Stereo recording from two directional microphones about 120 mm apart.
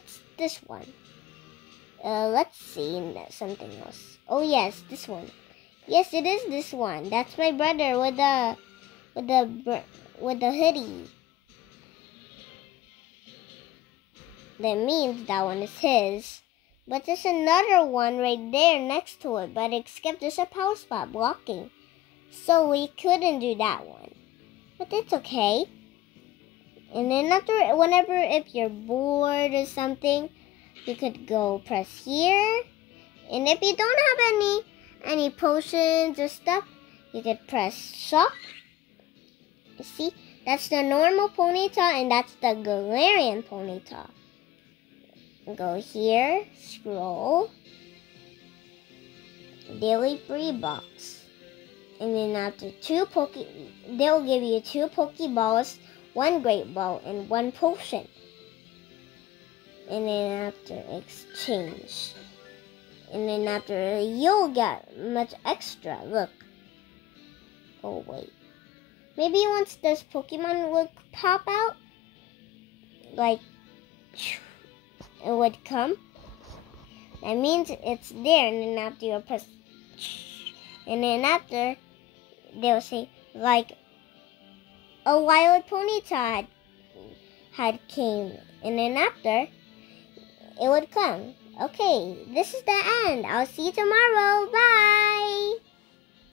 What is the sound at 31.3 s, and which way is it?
A woman's voice, 25° left (ahead or behind).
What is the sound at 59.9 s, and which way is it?
Speech, 45° left (ahead or behind).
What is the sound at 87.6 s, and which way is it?
A child's voice, 30° left (ahead or behind).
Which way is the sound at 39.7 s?
10° left (ahead or behind).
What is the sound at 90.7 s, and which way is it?
A child's voice, 25° left (ahead or behind).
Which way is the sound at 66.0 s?
25° left (ahead or behind).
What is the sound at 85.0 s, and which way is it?
A child's voice, 35° left (ahead or behind).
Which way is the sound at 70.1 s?
30° left (ahead or behind).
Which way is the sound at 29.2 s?
35° left (ahead or behind).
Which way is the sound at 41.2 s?
5° left (ahead or behind).